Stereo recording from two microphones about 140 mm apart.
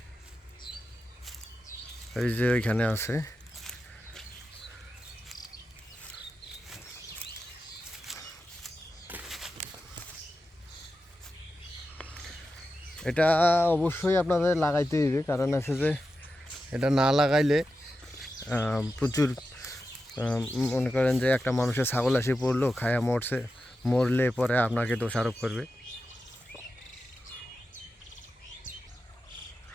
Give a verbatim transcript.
এই যে এখানে আছে এটা অবশ্যই আপনাদের লাগাইতে হবে, কারণ আছে যে এটা না লাগাইলে প্রচুর মনে করেন যে একটা মানুষের ছাগল আসি পড়লো, খায়া মরছে, মরলে পরে আপনাকে দোষারোপ করবে।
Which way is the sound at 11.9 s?
10° left (ahead or behind).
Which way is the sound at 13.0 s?
5° left (ahead or behind).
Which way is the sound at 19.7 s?
20° left (ahead or behind).